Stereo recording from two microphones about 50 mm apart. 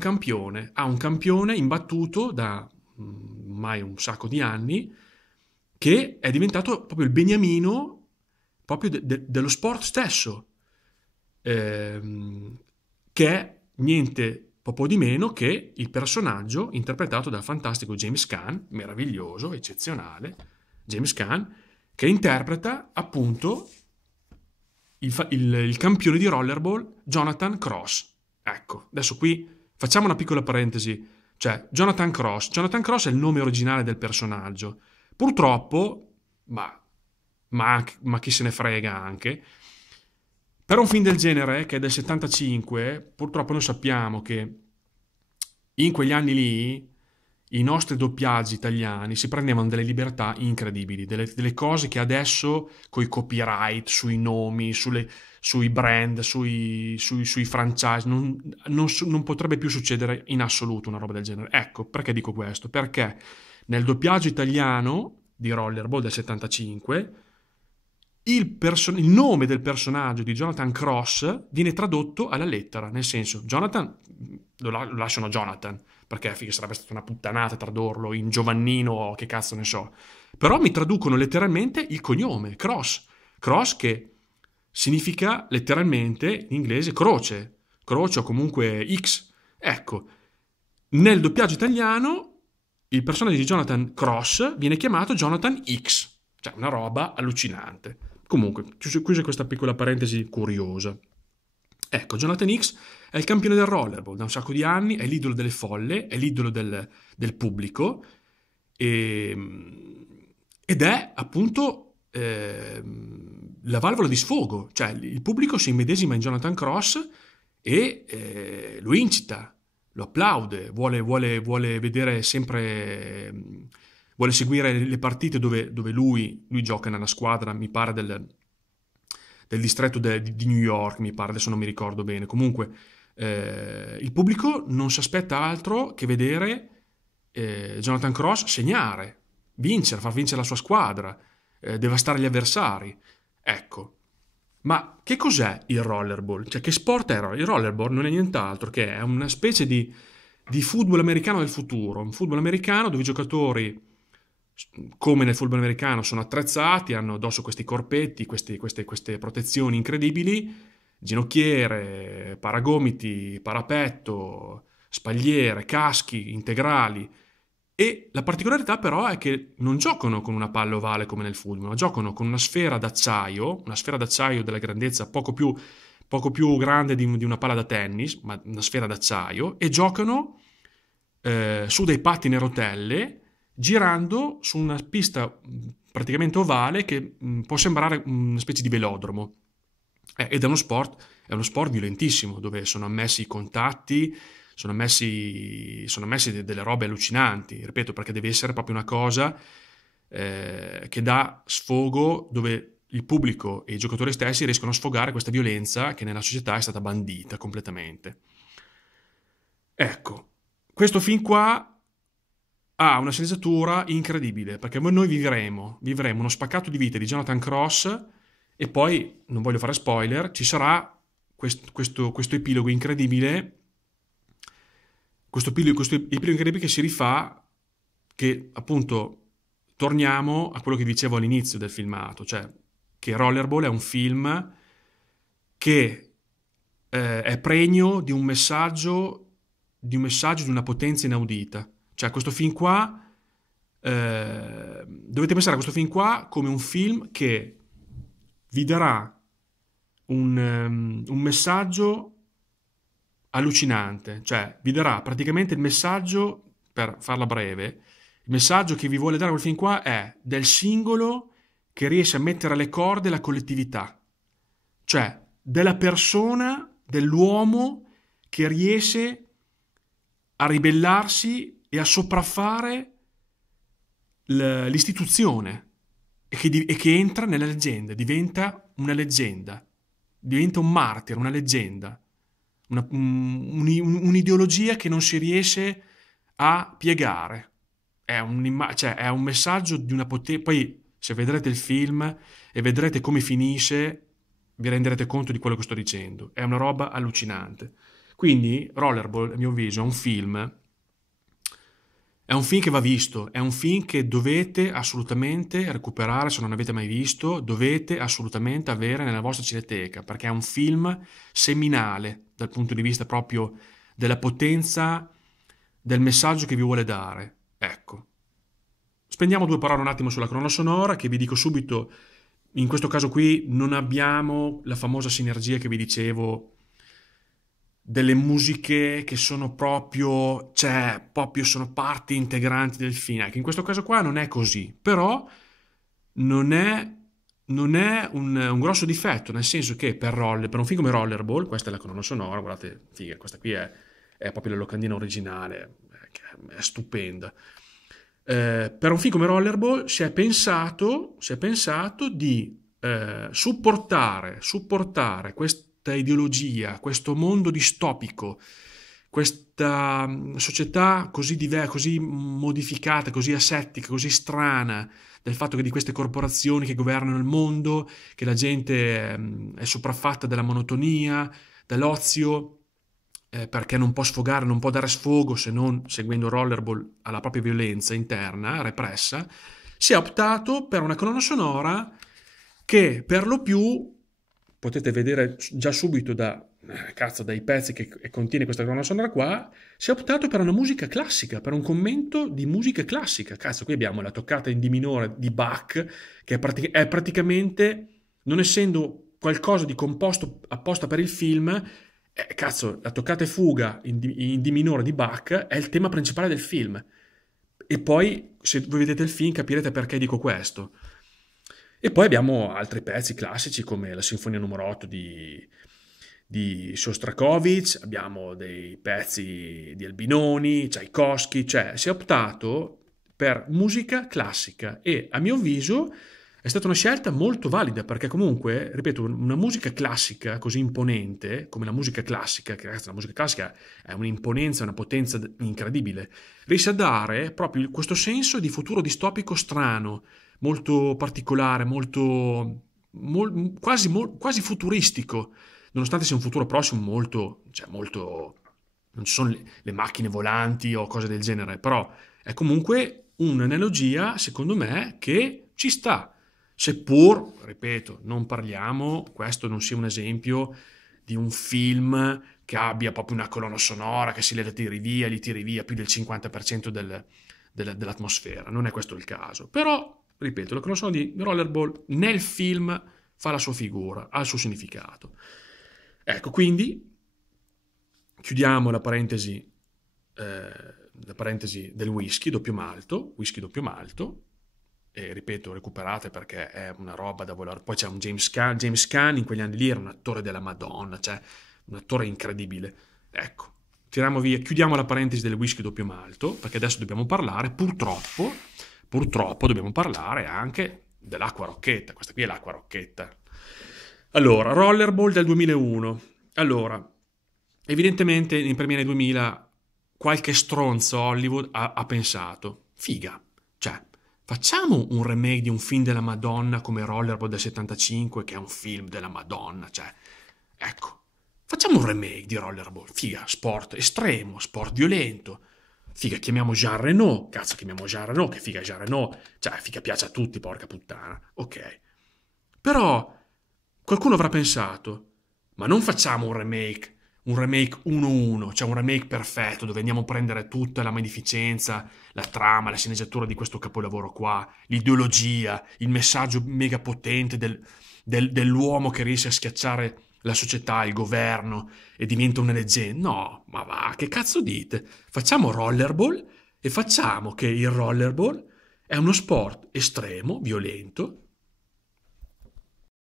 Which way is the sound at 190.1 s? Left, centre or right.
Centre.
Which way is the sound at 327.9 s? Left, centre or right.
Centre.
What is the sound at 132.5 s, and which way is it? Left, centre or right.
Speech, centre.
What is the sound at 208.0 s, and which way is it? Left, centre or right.
Throat clearing, right.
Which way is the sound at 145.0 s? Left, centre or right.
Left.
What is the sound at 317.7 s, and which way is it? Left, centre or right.
Throat clearing, centre.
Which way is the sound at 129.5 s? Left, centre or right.
Centre.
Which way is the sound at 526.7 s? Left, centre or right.
Centre.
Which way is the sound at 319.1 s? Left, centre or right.
Centre.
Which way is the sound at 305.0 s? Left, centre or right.
Centre.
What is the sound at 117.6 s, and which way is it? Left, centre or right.
Speech, centre.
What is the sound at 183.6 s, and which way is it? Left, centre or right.
Speech, left.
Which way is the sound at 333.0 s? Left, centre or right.
Centre.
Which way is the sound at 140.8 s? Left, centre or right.
Centre.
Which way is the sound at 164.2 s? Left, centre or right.
Left.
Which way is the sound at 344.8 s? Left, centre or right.
Centre.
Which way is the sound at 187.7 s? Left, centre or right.
Centre.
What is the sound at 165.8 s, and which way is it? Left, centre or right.
Speech, left.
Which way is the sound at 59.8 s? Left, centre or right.
Centre.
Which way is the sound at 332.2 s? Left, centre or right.
Centre.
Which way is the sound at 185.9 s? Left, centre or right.
Centre.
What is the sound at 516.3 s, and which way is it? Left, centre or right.
Speech, centre.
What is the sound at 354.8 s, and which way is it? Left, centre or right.
Speech, centre.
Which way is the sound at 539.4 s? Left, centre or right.
Centre.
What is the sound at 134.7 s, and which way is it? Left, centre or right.
Speech, centre.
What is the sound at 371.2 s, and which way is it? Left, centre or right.
Speech, centre.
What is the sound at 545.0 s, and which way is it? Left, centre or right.
Speech, centre.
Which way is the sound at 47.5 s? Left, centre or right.
Centre.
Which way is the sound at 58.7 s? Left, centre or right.
Centre.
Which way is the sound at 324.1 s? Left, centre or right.
Left.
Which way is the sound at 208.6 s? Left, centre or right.
Right.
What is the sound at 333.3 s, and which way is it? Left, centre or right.
Speech, left.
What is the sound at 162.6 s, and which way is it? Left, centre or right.
Speech, left.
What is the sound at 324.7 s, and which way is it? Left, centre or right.
Speech, centre.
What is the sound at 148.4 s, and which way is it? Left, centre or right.
Speech, centre.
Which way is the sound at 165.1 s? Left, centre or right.
Centre.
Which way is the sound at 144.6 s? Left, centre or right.
Left.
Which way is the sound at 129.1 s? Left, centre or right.
Left.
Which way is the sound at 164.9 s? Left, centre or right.
Centre.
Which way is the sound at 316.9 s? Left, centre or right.
Left.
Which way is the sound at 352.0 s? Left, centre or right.
Centre.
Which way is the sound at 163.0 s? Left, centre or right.
Centre.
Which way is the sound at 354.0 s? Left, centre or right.
Centre.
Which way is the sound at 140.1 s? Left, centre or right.
Centre.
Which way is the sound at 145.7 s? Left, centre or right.
Centre.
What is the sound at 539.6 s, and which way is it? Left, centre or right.
Speech, centre.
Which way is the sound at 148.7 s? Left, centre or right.
Left.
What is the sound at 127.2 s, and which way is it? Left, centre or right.
Speech, left.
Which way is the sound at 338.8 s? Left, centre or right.
Centre.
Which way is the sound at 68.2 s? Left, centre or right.
Centre.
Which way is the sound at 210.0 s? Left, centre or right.
Right.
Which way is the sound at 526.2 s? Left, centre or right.
Centre.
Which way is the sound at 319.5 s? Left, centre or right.
Centre.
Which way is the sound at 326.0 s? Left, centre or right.
Left.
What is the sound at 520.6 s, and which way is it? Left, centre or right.
Speech, centre.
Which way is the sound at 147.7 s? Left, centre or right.
Centre.